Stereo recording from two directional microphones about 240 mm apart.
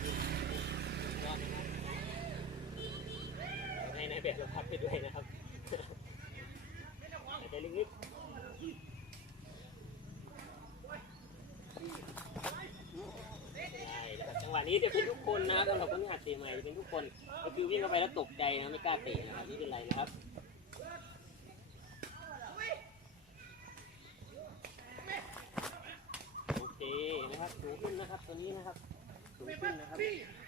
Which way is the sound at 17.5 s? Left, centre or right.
Left.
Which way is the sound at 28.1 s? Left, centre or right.
Centre.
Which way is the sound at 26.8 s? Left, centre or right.
Left.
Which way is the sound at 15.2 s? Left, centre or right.
Left.